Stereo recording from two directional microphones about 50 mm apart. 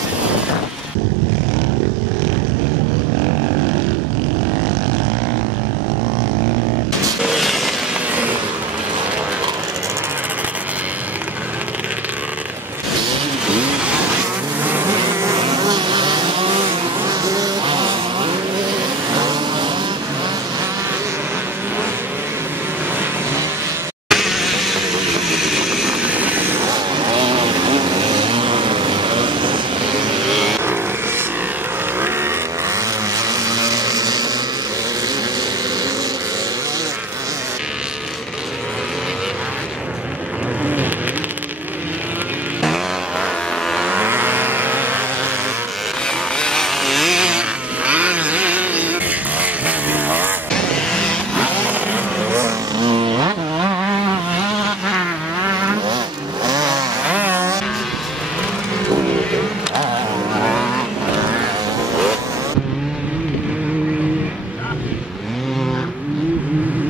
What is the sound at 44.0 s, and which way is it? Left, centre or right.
Vehicle, right.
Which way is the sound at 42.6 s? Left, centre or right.
Centre.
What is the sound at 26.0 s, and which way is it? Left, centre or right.
Vehicle, right.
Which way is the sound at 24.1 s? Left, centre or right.
Centre.